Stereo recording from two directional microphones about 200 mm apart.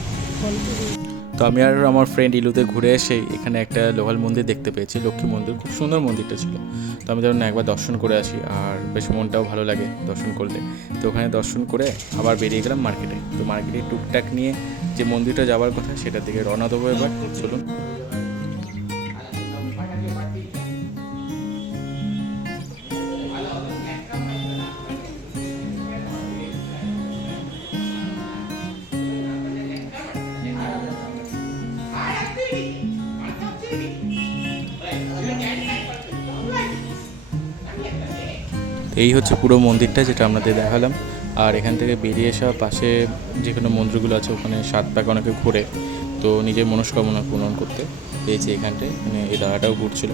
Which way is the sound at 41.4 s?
40° right (ahead or behind).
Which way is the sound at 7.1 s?
40° right (ahead or behind).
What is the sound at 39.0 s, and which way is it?
Speech, 45° right (ahead or behind).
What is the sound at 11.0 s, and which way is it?
Speech, 45° right (ahead or behind).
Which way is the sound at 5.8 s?
35° right (ahead or behind).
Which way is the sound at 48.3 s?
35° right (ahead or behind).